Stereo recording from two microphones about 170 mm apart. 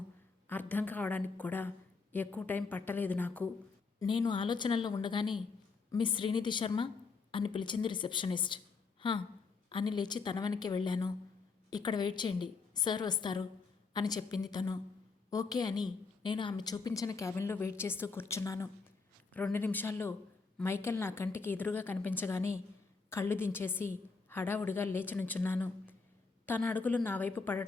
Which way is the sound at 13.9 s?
25° left (ahead or behind).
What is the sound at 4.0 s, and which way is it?
A woman's voice, 30° left (ahead or behind).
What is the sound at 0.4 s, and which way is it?
A woman's voice, 10° left (ahead or behind).